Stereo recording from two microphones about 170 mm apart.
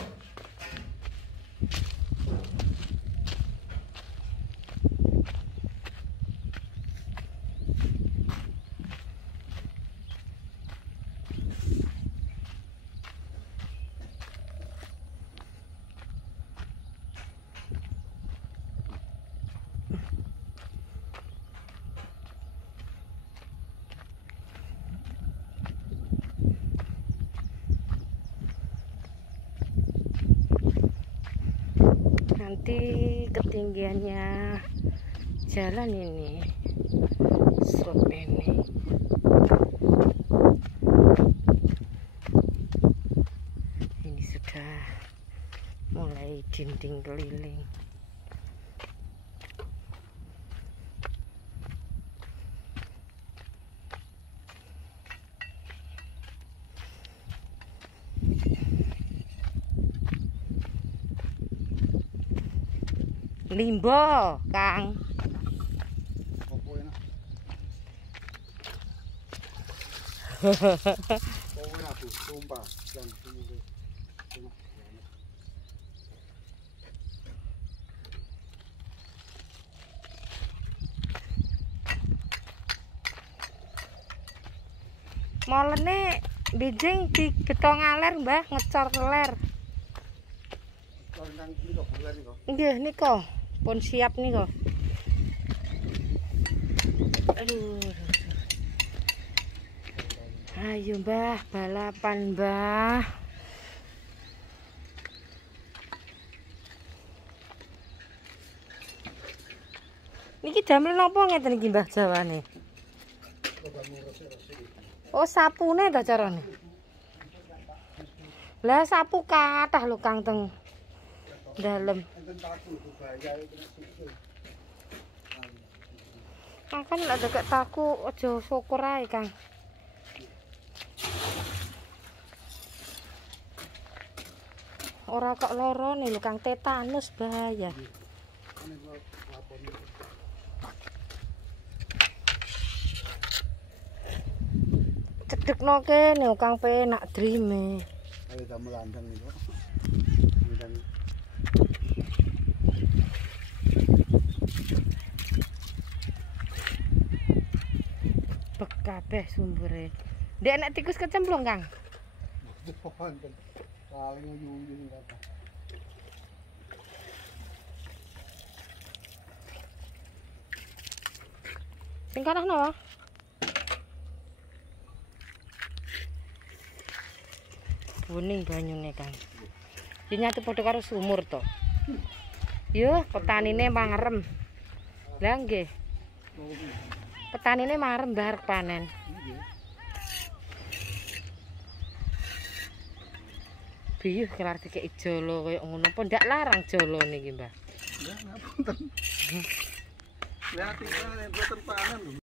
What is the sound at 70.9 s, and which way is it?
Speech, 10° right (ahead or behind).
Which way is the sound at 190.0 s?
65° left (ahead or behind).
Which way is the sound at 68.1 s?
Centre (ahead or behind).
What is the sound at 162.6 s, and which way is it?
Speech, 40° left (ahead or behind).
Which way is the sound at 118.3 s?
15° right (ahead or behind).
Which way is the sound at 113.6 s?
75° right (ahead or behind).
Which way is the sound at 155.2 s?
15° left (ahead or behind).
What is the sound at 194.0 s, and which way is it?
Speech, 5° right (ahead or behind).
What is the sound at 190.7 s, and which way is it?
Mechanisms, 65° left (ahead or behind).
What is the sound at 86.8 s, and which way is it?
Speech, 10° right (ahead or behind).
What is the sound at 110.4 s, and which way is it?
Speech, centre (ahead or behind).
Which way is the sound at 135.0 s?
20° right (ahead or behind).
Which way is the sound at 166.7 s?
45° left (ahead or behind).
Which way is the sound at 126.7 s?
10° right (ahead or behind).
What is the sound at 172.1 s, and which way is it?
Speech, centre (ahead or behind).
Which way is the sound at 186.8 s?
5° right (ahead or behind).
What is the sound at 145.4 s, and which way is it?
Speech, 20° right (ahead or behind).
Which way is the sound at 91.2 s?
5° right (ahead or behind).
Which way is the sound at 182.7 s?
10° right (ahead or behind).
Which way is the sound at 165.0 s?
50° left (ahead or behind).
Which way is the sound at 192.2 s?
75° left (ahead or behind).